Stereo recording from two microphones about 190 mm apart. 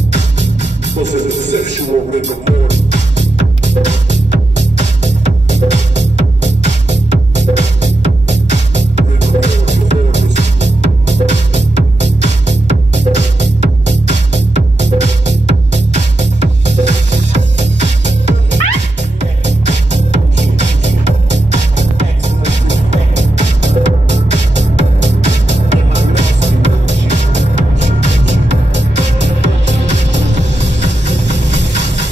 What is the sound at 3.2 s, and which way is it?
Music, 40° right (ahead or behind).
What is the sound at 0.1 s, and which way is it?
Music, 40° right (ahead or behind).